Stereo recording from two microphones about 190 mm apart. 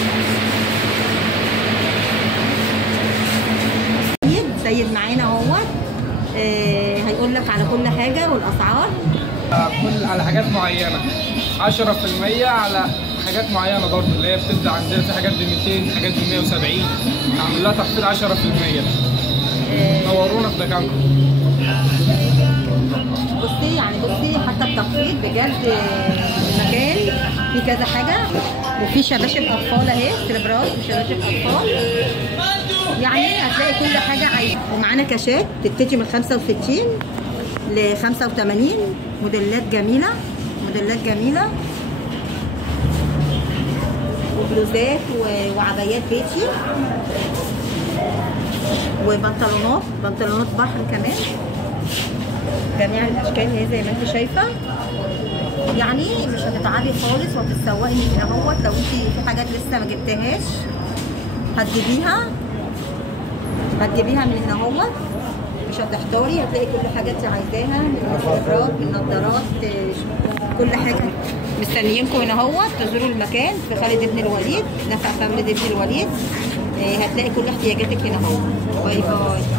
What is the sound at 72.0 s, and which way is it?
A woman's voice, 40° left (ahead or behind).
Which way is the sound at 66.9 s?
45° left (ahead or behind).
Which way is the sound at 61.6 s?
75° left (ahead or behind).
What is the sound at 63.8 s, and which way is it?
A woman's voice, 60° left (ahead or behind).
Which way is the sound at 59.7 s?
90° left.